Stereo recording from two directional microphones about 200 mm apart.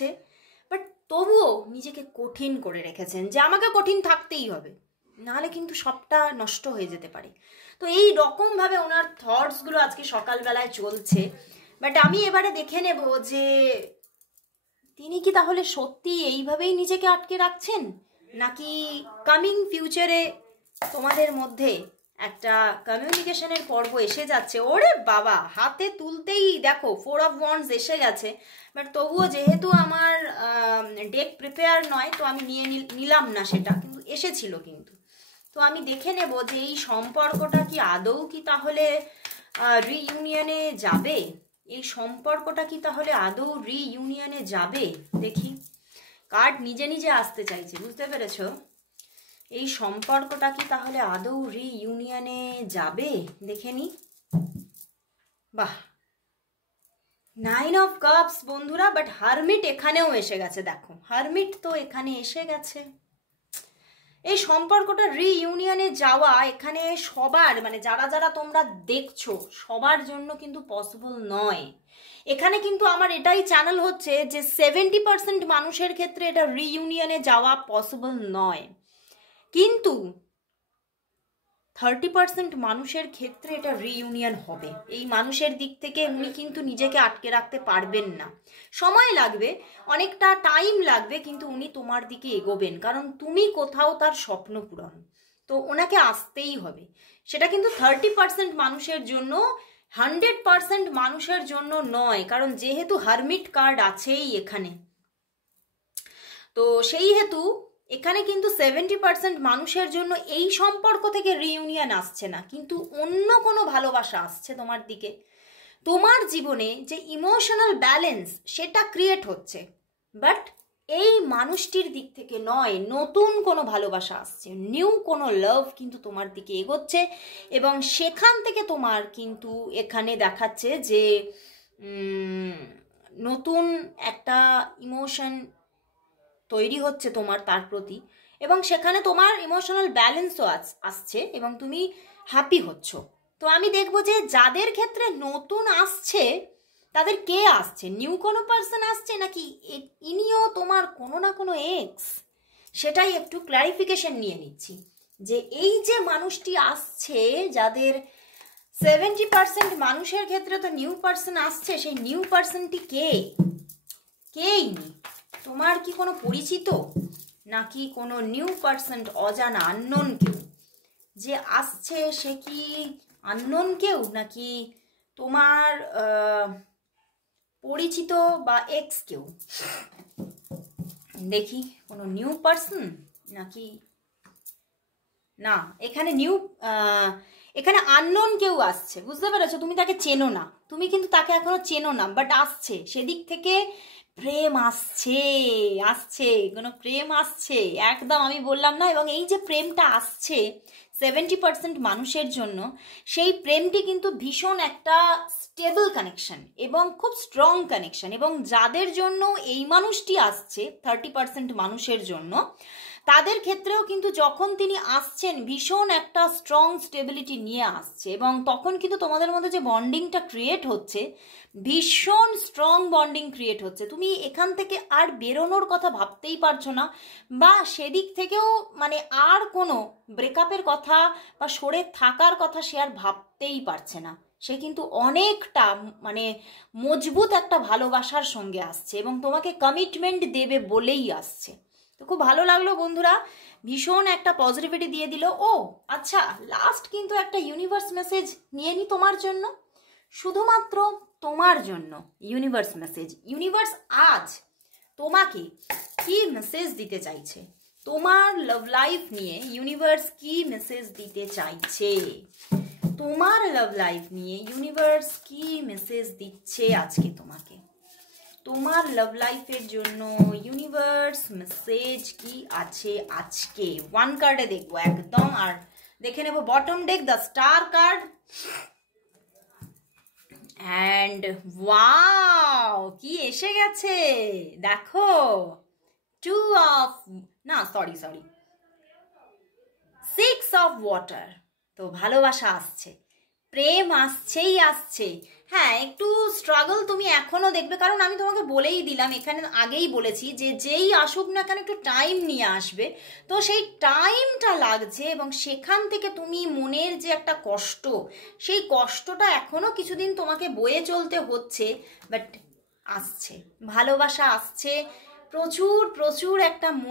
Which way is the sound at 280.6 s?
50° left (ahead or behind).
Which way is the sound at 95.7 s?
40° left (ahead or behind).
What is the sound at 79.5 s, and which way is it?
Speech, 45° left (ahead or behind).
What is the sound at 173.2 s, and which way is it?
Speech, 55° left (ahead or behind).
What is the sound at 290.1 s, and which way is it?
A child's voice, 40° left (ahead or behind).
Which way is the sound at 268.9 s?
55° left (ahead or behind).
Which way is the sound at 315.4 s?
55° left (ahead or behind).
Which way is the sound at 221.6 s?
40° left (ahead or behind).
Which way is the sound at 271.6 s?
55° left (ahead or behind).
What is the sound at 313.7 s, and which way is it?
A child's voice, 40° left (ahead or behind).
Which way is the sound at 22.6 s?
55° left (ahead or behind).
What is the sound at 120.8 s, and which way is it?
A woman's voice, 50° left (ahead or behind).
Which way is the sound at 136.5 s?
45° left (ahead or behind).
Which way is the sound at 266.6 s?
50° left (ahead or behind).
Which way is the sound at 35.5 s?
60° left (ahead or behind).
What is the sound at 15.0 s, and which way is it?
A woman's voice, 25° left (ahead or behind).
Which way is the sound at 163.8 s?
55° left (ahead or behind).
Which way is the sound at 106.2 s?
55° left (ahead or behind).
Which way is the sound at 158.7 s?
35° left (ahead or behind).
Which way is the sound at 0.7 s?
55° left (ahead or behind).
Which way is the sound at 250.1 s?
20° left (ahead or behind).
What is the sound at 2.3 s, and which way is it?
A woman's voice, 40° left (ahead or behind).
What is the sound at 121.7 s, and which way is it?
A woman's voice, 25° left (ahead or behind).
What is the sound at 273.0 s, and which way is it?
A child's voice, 55° left (ahead or behind).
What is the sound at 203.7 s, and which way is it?
Speech, 25° left (ahead or behind).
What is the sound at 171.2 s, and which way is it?
Speech, 55° left (ahead or behind).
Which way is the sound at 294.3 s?
40° left (ahead or behind).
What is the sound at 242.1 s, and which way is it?
A woman's voice, 40° left (ahead or behind).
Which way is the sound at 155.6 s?
40° left (ahead or behind).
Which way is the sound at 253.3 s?
35° left (ahead or behind).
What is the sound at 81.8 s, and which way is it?
A woman's voice, 40° left (ahead or behind).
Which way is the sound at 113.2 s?
50° left (ahead or behind).